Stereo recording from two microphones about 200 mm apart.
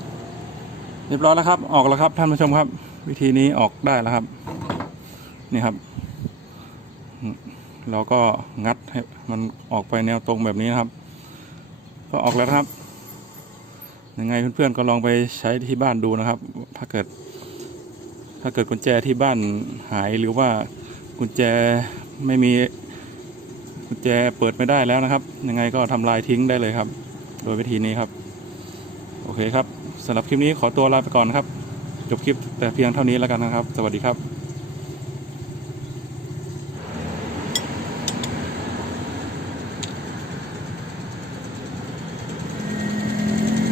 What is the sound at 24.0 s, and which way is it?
Speech, 40° right (ahead or behind).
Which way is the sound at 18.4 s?
40° right (ahead or behind).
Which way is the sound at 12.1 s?
45° right (ahead or behind).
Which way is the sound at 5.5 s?
40° right (ahead or behind).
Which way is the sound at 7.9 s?
40° right (ahead or behind).